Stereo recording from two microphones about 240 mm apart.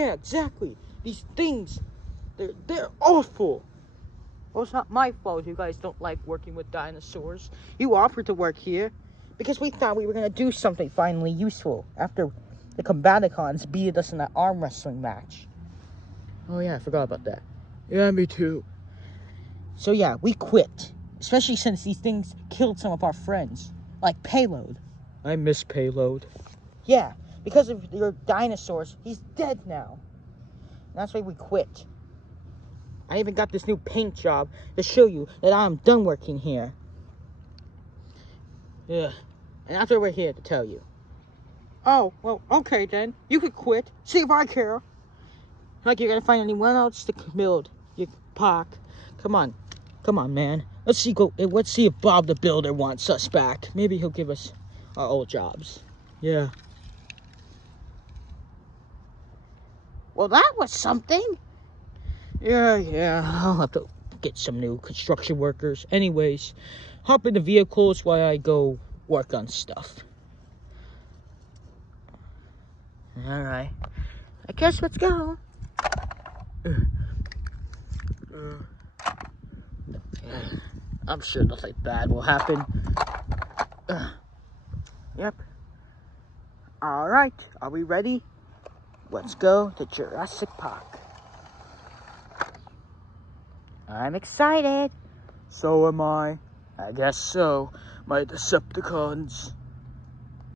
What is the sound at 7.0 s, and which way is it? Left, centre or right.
Speech, centre.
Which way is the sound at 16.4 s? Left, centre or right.
Centre.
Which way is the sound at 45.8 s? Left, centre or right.
Centre.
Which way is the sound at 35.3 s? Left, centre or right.
Centre.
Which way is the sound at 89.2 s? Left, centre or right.
Centre.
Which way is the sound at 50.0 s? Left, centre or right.
Centre.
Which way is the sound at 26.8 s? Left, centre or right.
Centre.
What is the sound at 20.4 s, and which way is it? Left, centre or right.
Speech, centre.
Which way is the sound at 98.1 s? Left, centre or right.
Centre.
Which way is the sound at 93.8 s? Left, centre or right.
Centre.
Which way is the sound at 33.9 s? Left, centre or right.
Right.